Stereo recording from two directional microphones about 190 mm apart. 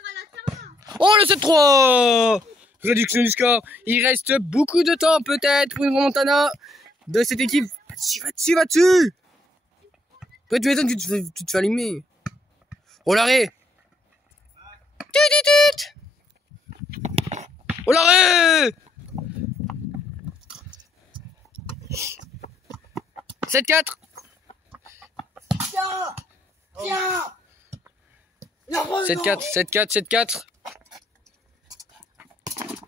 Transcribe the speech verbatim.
Oh, le sept trois. Réduction du score. Il reste beaucoup de temps peut-être pour une remontada de cette équipe. Va dessus, va dessus, va dessus. Toi, tu m'étonnes que tu, tu, tu te fais allumer. Oh, l'arrêt. Oh, l'arrêt. sept quatre. Tiens, tiens. sept quatre, sept quatre, sept quatre.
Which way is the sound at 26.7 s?
15° right (ahead or behind).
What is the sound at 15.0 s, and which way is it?
Speech, 5° left (ahead or behind).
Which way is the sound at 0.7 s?
25° right (ahead or behind).